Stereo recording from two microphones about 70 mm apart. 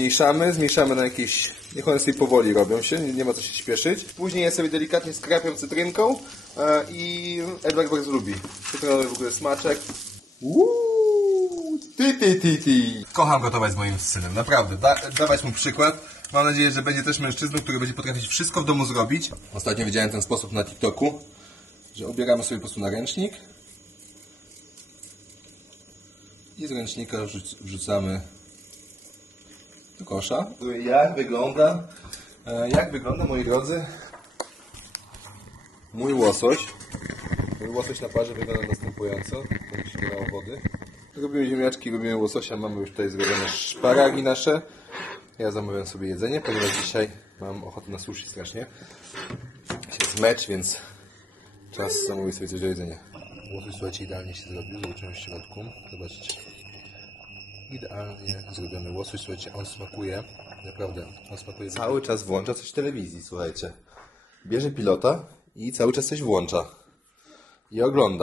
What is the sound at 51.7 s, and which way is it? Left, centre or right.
Speech, left.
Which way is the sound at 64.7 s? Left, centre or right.
Centre.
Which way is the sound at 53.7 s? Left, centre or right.
Centre.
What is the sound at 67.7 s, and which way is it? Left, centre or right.
Speech, centre.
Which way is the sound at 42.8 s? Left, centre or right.
Left.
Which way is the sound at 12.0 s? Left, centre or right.
Centre.